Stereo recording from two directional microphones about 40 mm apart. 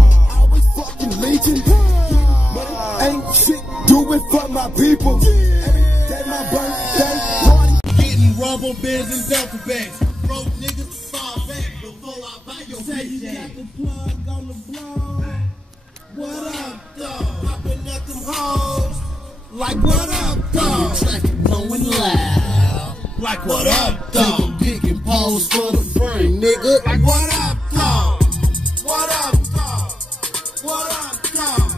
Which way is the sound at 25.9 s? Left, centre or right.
Right.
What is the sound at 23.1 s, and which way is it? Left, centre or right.
Speech, centre.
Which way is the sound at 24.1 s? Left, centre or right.
Centre.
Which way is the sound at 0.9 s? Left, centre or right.
Centre.